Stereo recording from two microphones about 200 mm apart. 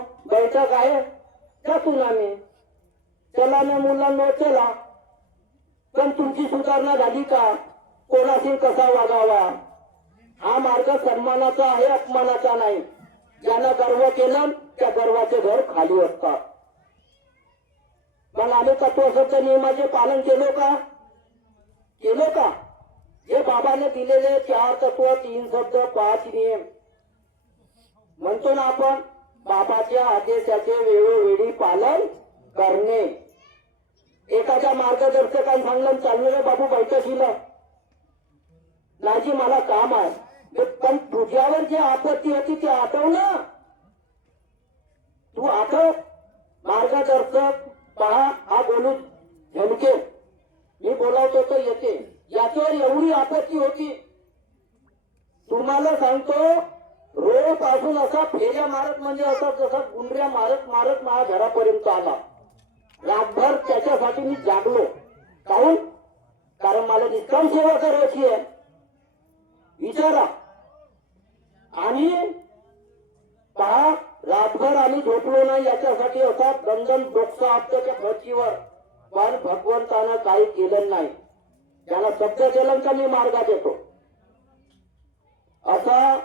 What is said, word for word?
बैठक आहे जातो ना मी. चला ना मुलांना चला, पण तुमची सुधारणा झाली का? कोणाशी कसा वागावा हा मार्ग सन्मानाचा आहे, अपमानाचा नाही. ज्याला गर्व केलं त्या गर्वाचे घर खाली असतात. मग आम्ही तत्वसत्य नियमाचे पालन केलो का? केलो का? जे बाबाने दिलेले चार तत्व, तीन शब्द, पाच नियम म्हणतो ना आपण, बाबाच्या आदेशाचे वेळोवेळी पालन करणे. एखाद्या मार्गदर्शकाने सांगलं चाललं रे बाबू बैठकीला नाजी मला काम आहे, पण तुझ्यावर जी आपत्ती होती ती आठव ना, तू आठव. मार्गदर्शक पहा हा बोलू झमके, मी बोलावतो तो येते, याच्यावर एवढी आपत्ती होती. तुम्हाला सांगतो रोड पासून असा फेऱ्या मारत म्हणजे असा जसा गुंडऱ्या मारत मारत माझ्या घरापर्यंत आला. रातभर त्याच्यासाठी मी जागलो. काहून? कारण मला निष्काम सेवा करायची आहे. विचारा. आणि पहा रातभर आम्ही झोपलो नाही याच्यासाठी असा दंदन डोकसा आपल्या फरशीवर, पण भगवंतानं काही केलं नाही. त्याला शब्द केलं का मी मार्गात येतो असा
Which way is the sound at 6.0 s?
35° right (ahead or behind).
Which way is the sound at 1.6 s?
40° right (ahead or behind).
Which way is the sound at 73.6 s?
35° right (ahead or behind).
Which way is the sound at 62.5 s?
50° left (ahead or behind).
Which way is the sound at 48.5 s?
35° right (ahead or behind).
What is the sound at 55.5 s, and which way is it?
A man's voice, 35° right (ahead or behind).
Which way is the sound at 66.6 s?
35° right (ahead or behind).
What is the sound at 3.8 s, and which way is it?
Speech, 40° right (ahead or behind).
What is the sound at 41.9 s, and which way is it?
Speech, 35° right (ahead or behind).